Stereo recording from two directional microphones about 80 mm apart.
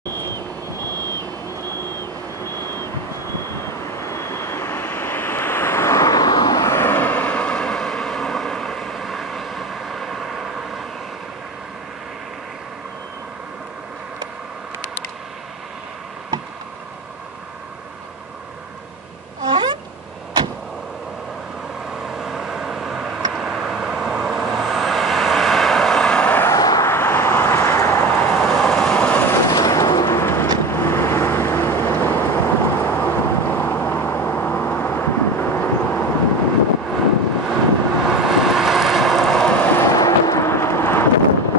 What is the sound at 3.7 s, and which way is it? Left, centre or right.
Vehicle, left.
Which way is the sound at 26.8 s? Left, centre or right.
Left.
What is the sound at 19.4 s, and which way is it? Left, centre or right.
Vehicle, right.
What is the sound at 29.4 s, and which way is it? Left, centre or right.
Bird, left.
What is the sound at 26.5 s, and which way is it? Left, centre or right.
Vehicle, left.